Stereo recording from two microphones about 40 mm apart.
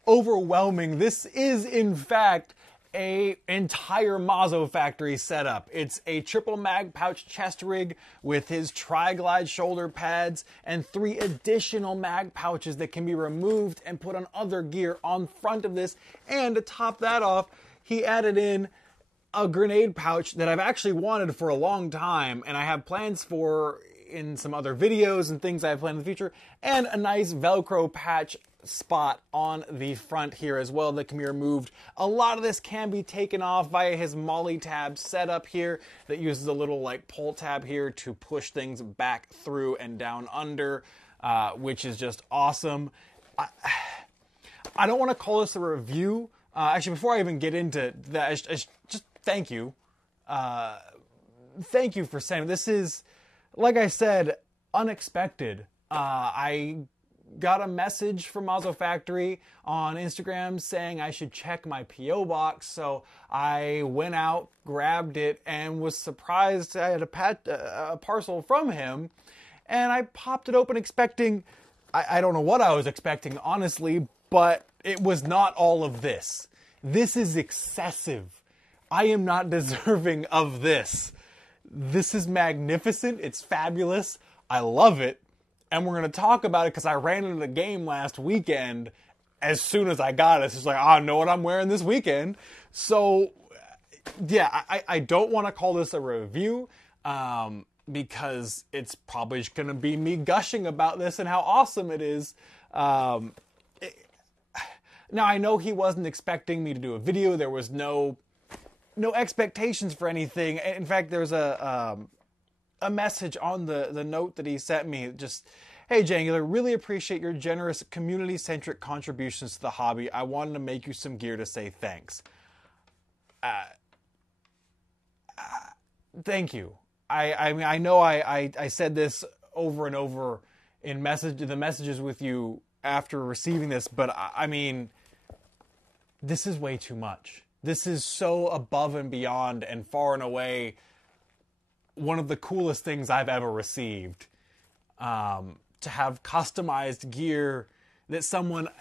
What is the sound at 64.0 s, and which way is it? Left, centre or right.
Speech, right.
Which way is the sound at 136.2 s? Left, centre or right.
Centre.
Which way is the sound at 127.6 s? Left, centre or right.
Centre.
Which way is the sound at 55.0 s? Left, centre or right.
Right.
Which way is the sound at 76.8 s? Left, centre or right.
Right.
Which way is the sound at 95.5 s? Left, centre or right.
Right.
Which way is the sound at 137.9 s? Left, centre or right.
Centre.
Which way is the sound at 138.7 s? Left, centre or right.
Centre.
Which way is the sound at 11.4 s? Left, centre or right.
Right.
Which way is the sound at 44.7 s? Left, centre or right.
Right.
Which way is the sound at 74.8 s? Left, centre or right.
Right.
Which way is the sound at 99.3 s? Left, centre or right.
Centre.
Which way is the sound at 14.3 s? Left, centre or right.
Centre.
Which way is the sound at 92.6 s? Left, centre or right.
Right.